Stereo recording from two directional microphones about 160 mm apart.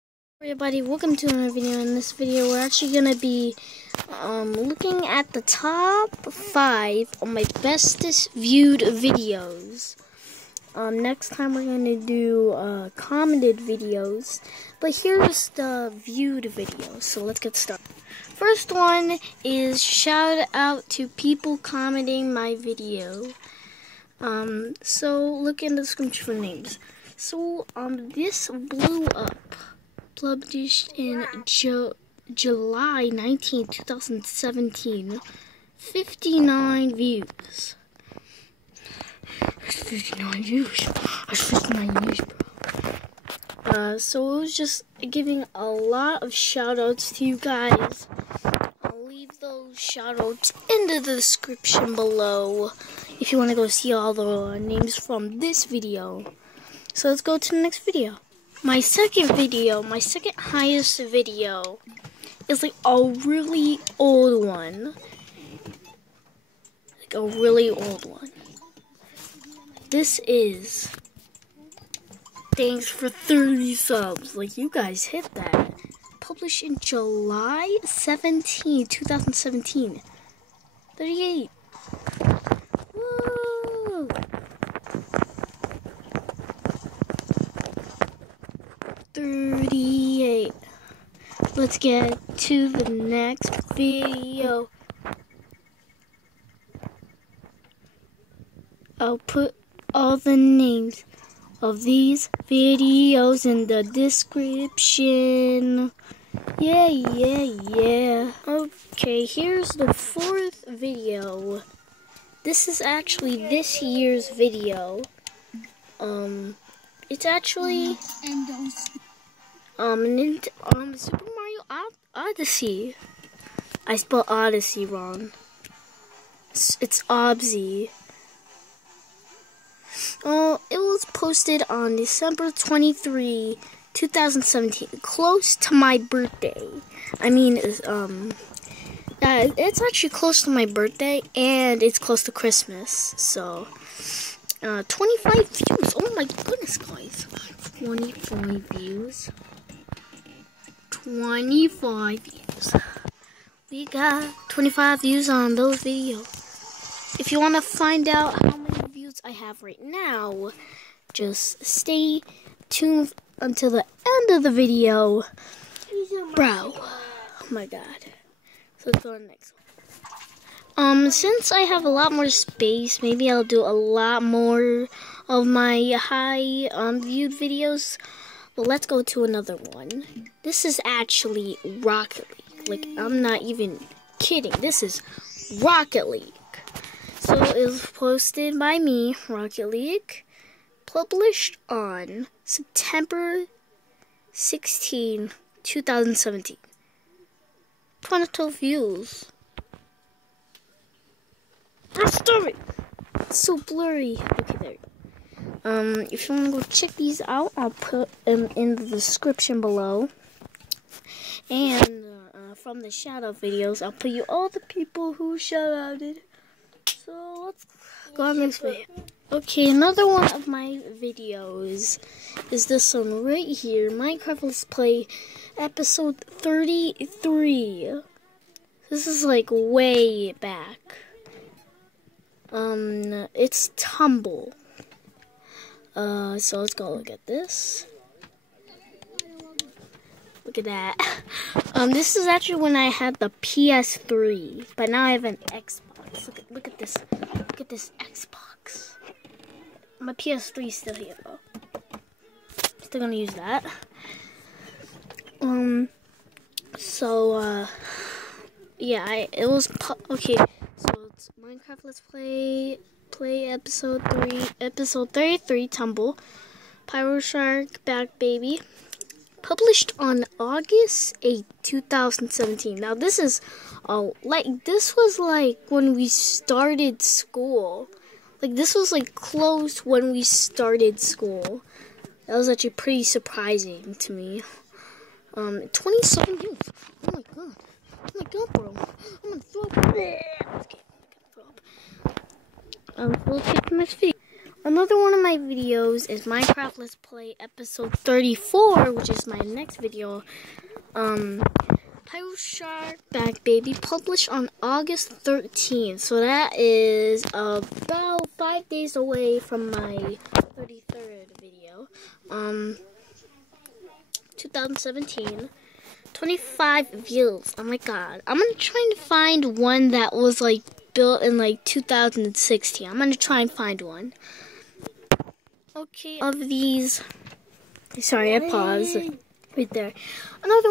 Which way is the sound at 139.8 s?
Centre (ahead or behind).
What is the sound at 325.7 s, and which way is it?
A woman's voice, 5° left (ahead or behind).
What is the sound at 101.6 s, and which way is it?
Speech, 45° left (ahead or behind).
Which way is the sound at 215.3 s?
5° right (ahead or behind).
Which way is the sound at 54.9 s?
10° left (ahead or behind).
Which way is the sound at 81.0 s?
50° left (ahead or behind).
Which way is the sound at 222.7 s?
30° left (ahead or behind).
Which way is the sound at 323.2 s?
35° right (ahead or behind).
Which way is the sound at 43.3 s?
30° left (ahead or behind).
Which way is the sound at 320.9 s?
20° left (ahead or behind).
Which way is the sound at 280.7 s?
15° left (ahead or behind).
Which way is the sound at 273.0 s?
15° left (ahead or behind).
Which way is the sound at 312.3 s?
25° left (ahead or behind).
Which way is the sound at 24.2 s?
10° left (ahead or behind).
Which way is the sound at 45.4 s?
25° left (ahead or behind).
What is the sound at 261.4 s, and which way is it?
Speech, 25° left (ahead or behind).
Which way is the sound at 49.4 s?
55° left (ahead or behind).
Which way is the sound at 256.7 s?
Centre (ahead or behind).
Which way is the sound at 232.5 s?
20° left (ahead or behind).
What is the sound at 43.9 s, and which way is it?
Speech, 10° left (ahead or behind).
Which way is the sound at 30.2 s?
50° left (ahead or behind).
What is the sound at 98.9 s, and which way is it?
A woman's voice, 50° left (ahead or behind).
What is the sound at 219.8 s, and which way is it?
Speech, 20° left (ahead or behind).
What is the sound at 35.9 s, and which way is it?
Speech, 35° left (ahead or behind).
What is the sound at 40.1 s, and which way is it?
Speech, 10° left (ahead or behind).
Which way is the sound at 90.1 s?
60° left (ahead or behind).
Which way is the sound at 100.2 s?
35° left (ahead or behind).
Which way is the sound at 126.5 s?
5° left (ahead or behind).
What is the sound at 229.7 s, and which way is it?
A woman's voice, centre (ahead or behind).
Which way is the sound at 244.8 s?
15° left (ahead or behind).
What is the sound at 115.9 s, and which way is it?
Speech, 25° left (ahead or behind).